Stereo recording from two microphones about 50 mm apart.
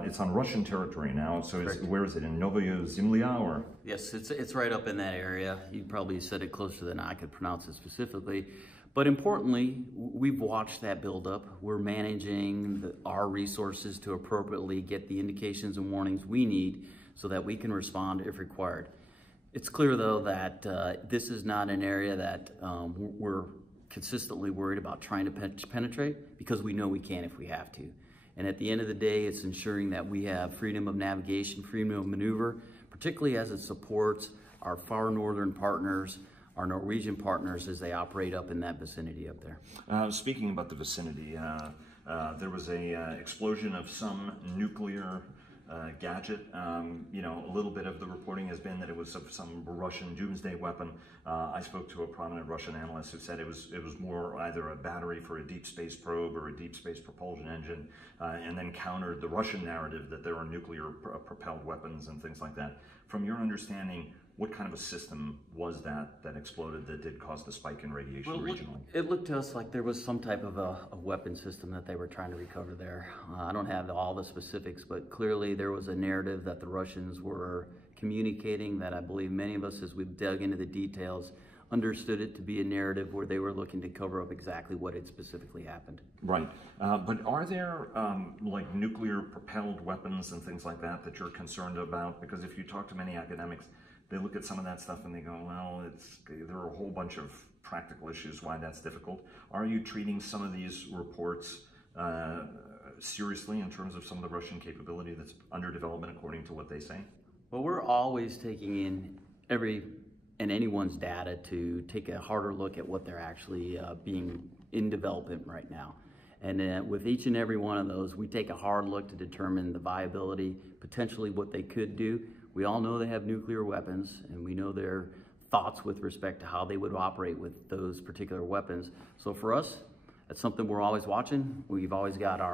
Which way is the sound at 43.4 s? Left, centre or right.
Right.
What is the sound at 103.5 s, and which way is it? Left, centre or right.
Speech, right.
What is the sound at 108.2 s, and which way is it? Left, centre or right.
A man's voice, centre.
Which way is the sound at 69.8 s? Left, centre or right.
Centre.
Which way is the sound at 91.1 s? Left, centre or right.
Right.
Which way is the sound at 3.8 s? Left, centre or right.
Centre.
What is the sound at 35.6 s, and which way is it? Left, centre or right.
Speech, right.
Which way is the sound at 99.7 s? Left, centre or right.
Right.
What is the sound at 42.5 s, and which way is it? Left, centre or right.
Speech, right.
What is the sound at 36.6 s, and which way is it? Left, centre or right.
Speech, right.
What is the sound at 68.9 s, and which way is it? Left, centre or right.
A man's voice, centre.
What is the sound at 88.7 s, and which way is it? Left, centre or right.
Speech, right.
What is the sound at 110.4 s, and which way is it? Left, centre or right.
Speech, right.